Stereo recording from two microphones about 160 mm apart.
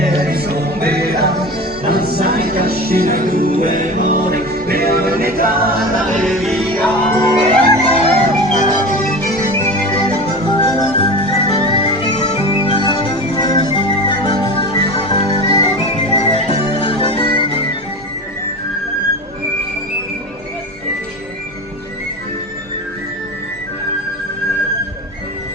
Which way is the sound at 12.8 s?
30° left (ahead or behind).